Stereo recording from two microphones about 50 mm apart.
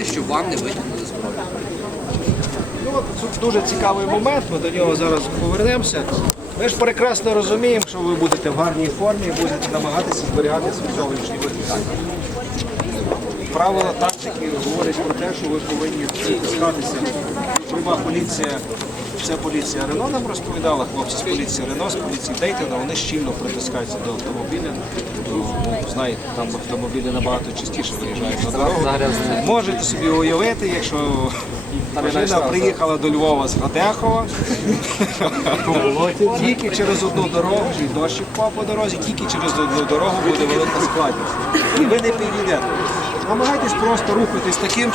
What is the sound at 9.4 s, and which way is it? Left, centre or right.
Speech, right.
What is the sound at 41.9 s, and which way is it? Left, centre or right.
Speech, centre.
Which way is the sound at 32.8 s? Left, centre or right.
Centre.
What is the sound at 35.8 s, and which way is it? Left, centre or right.
Speech, centre.